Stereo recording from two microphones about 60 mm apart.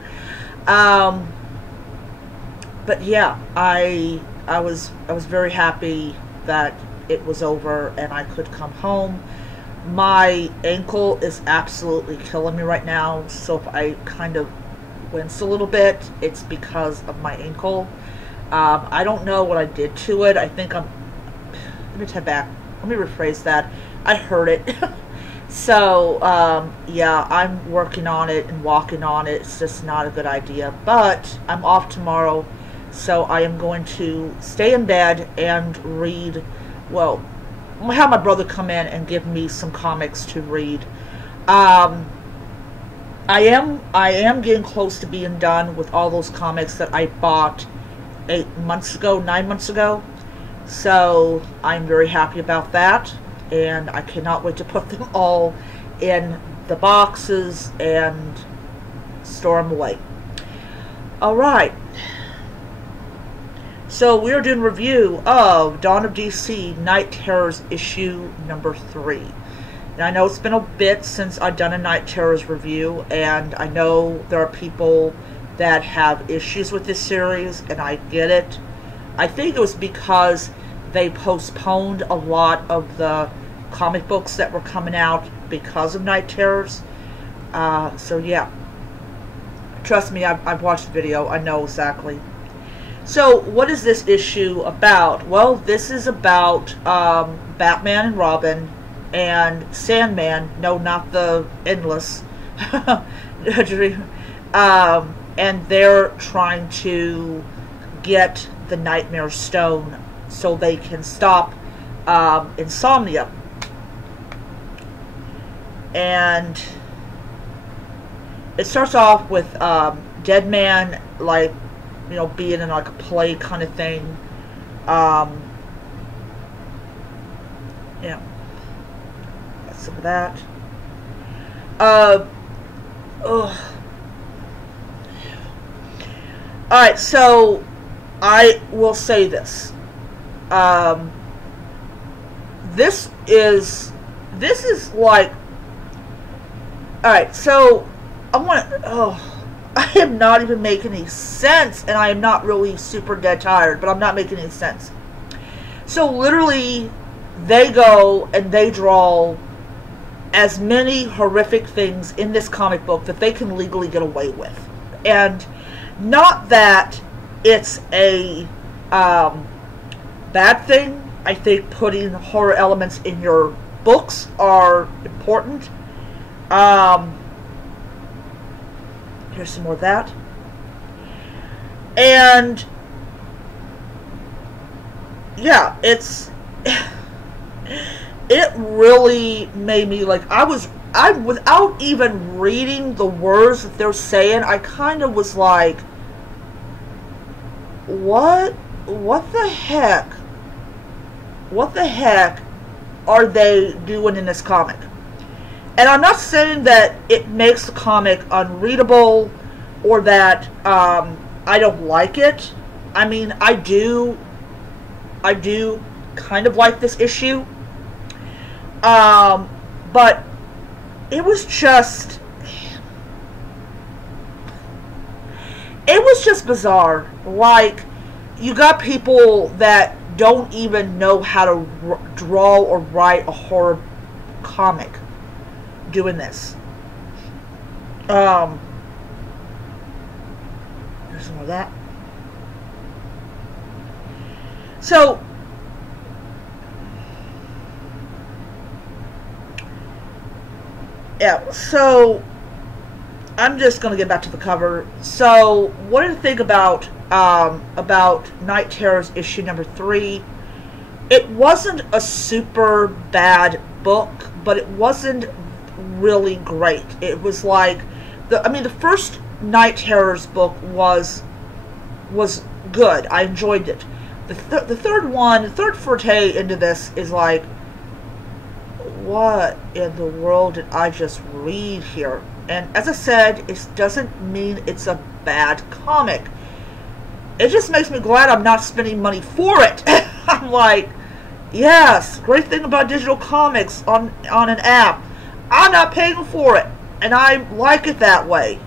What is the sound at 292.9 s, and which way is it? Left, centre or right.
Speech, right.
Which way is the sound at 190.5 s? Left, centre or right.
Right.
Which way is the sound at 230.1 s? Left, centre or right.
Right.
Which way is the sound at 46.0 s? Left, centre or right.
Right.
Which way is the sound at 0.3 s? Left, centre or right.
Right.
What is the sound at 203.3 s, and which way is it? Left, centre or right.
Speech, right.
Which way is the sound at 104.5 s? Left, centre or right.
Right.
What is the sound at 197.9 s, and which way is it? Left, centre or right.
Speech, right.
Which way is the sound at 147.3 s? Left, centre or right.
Right.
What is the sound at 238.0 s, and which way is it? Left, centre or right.
Speech, right.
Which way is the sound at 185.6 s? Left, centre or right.
Right.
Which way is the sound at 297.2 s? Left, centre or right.
Right.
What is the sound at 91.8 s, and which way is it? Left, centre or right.
Speech, right.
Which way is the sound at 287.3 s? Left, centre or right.
Right.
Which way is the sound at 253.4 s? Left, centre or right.
Right.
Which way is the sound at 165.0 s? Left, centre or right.
Right.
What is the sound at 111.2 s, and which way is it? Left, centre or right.
Speech, right.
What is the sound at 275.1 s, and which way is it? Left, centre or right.
Speech, right.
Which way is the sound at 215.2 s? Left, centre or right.
Right.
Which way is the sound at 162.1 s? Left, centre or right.
Right.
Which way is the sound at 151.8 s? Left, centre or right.
Right.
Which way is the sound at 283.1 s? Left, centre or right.
Right.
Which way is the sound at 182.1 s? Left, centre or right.
Right.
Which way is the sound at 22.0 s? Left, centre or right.
Right.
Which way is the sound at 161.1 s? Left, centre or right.
Right.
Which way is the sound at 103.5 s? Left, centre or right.
Right.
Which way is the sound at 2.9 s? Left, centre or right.
Right.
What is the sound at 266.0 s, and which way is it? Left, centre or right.
Speech, right.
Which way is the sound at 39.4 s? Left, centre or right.
Right.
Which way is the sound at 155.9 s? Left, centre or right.
Right.